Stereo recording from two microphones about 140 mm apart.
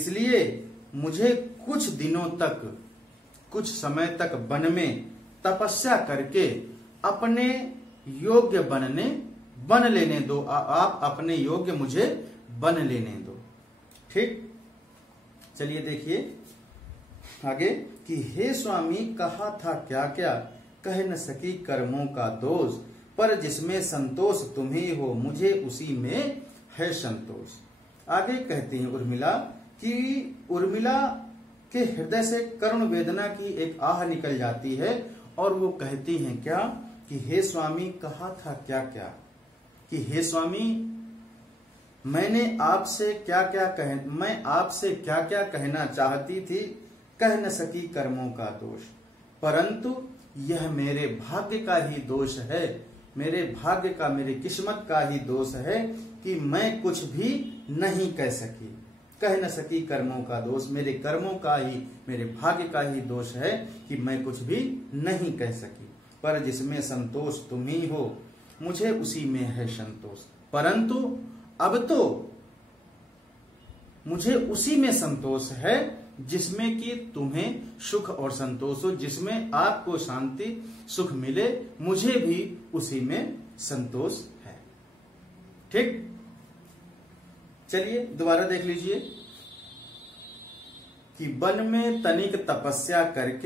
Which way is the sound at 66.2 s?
20° left (ahead or behind).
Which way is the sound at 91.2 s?
20° left (ahead or behind).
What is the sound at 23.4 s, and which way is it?
A man's voice, 20° left (ahead or behind).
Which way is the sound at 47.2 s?
20° left (ahead or behind).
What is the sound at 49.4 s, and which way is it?
Speech, 20° left (ahead or behind).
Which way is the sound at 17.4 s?
15° left (ahead or behind).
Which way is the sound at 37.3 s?
20° left (ahead or behind).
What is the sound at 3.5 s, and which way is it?
A man's voice, 5° left (ahead or behind).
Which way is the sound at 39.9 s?
20° left (ahead or behind).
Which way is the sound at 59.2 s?
20° left (ahead or behind).